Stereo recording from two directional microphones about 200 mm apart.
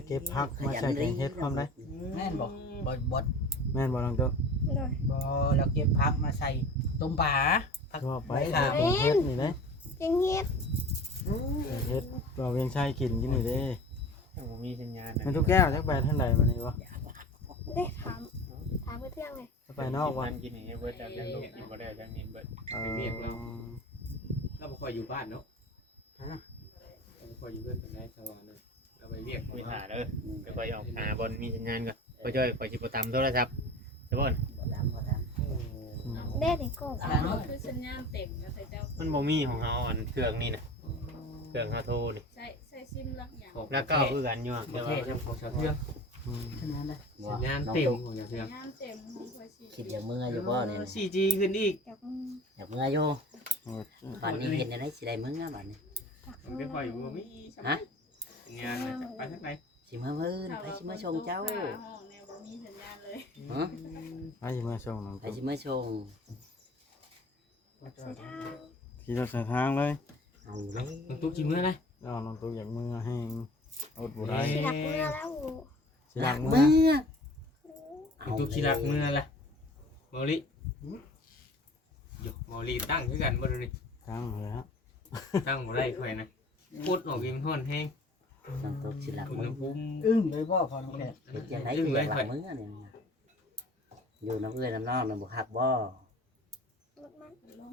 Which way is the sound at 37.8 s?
55° left (ahead or behind).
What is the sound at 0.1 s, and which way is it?
Speech, 15° left (ahead or behind).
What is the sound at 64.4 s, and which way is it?
Speech, 10° left (ahead or behind).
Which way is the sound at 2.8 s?
55° left (ahead or behind).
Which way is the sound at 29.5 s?
35° right (ahead or behind).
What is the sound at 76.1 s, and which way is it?
Speech, 55° right (ahead or behind).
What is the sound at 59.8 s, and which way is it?
Speech, 55° right (ahead or behind).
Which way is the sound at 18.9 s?
15° left (ahead or behind).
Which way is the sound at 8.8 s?
15° left (ahead or behind).